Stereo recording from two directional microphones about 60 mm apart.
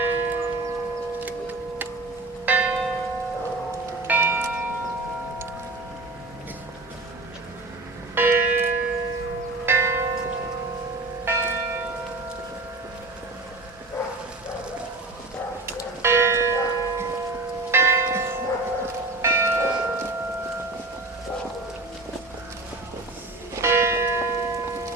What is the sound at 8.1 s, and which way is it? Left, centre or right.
Church bell, right.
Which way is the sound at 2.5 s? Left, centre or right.
Right.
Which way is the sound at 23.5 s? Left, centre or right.
Right.